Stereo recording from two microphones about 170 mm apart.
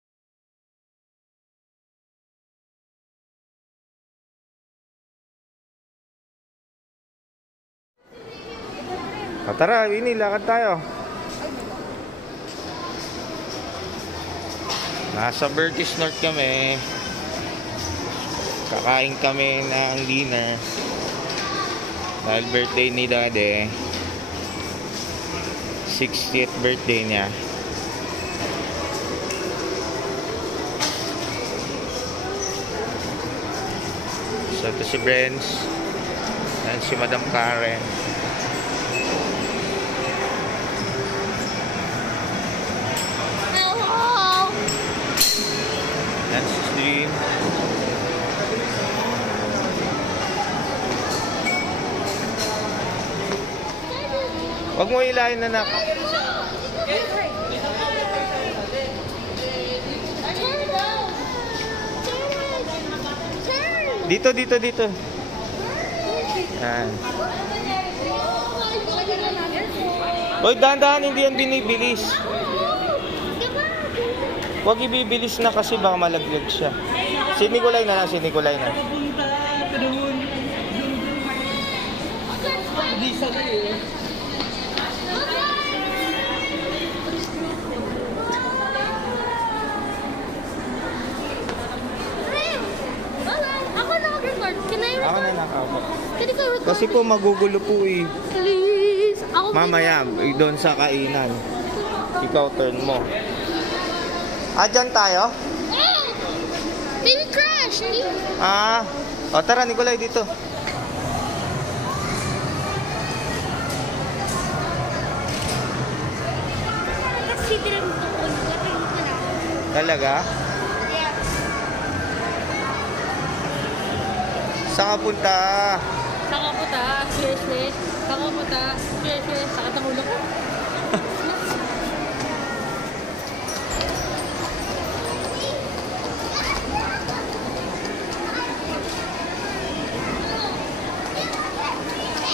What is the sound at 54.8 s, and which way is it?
Speech, 5° left (ahead or behind).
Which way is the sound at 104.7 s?
25° right (ahead or behind).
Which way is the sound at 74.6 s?
30° right (ahead or behind).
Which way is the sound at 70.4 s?
30° right (ahead or behind).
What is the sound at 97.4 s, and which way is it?
Speech, 65° right (ahead or behind).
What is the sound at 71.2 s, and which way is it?
Music, 40° right (ahead or behind).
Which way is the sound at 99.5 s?
90° right.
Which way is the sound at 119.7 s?
20° right (ahead or behind).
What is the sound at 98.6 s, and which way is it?
Music, 15° left (ahead or behind).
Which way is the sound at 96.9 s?
45° right (ahead or behind).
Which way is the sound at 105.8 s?
50° right (ahead or behind).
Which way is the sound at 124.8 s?
25° right (ahead or behind).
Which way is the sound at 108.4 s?
15° right (ahead or behind).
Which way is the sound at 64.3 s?
20° right (ahead or behind).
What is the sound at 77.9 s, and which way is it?
Speech, 40° right (ahead or behind).